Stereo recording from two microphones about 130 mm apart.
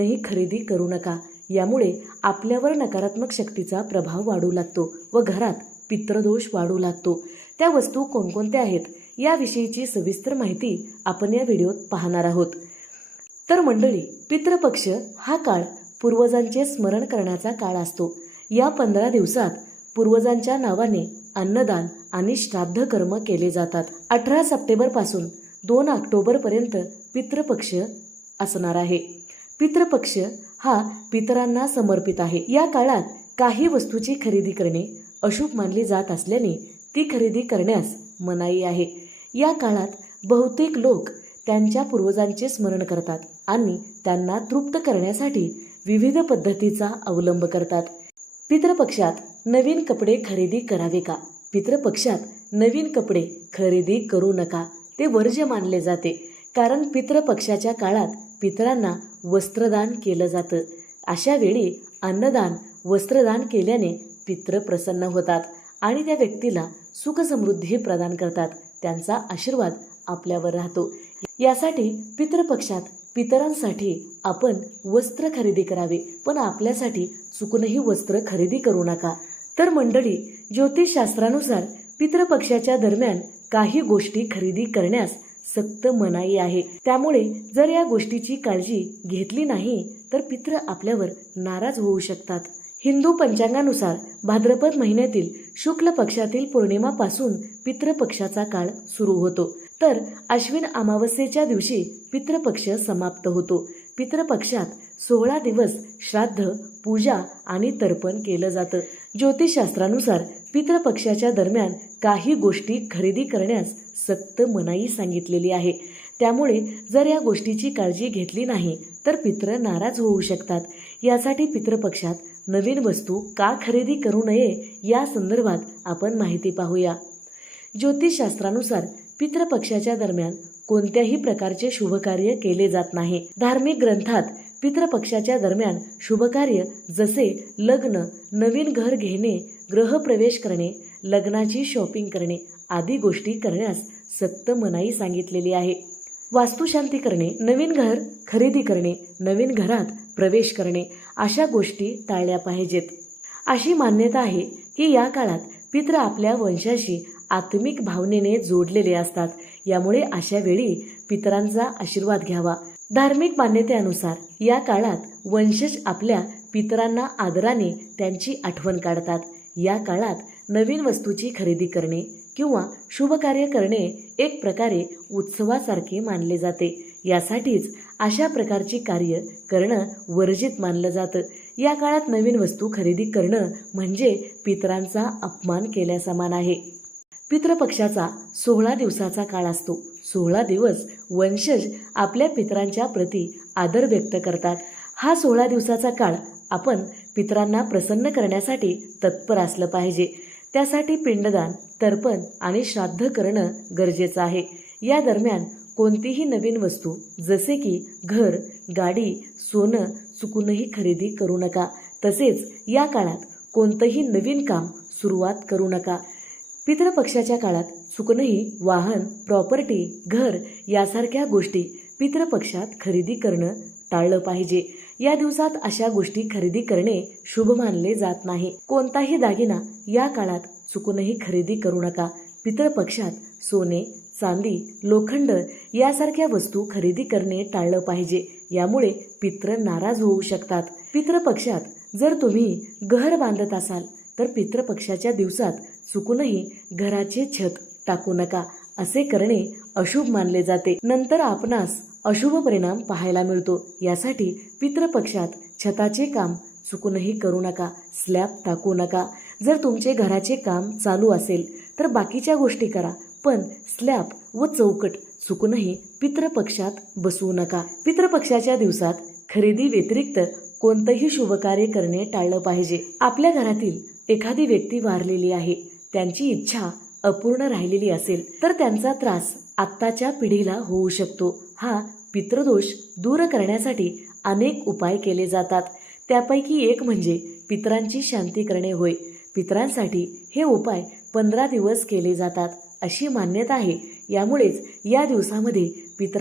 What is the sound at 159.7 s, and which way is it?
A woman's voice, 15° right (ahead or behind).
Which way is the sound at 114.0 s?
5° right (ahead or behind).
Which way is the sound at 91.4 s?
20° right (ahead or behind).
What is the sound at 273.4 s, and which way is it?
Speech, 15° right (ahead or behind).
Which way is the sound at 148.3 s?
25° right (ahead or behind).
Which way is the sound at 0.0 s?
20° right (ahead or behind).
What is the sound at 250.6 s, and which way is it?
A woman's voice, 15° right (ahead or behind).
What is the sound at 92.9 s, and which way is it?
A woman's voice, 10° right (ahead or behind).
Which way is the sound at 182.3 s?
15° right (ahead or behind).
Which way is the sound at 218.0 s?
15° right (ahead or behind).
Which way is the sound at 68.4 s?
Centre (ahead or behind).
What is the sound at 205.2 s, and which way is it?
Speech, 10° right (ahead or behind).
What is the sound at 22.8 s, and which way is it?
A woman's voice, 25° right (ahead or behind).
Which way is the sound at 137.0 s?
10° right (ahead or behind).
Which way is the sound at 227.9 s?
15° right (ahead or behind).